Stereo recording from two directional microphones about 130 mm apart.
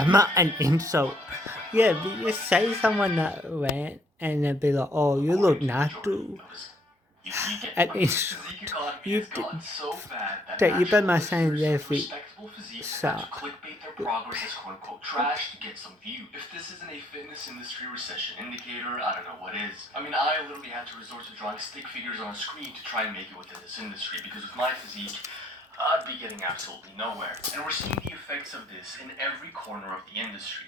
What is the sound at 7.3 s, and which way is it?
Speech, 20° right (ahead or behind).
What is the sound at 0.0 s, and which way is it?
Speech, 30° right (ahead or behind).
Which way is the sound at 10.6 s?
20° right (ahead or behind).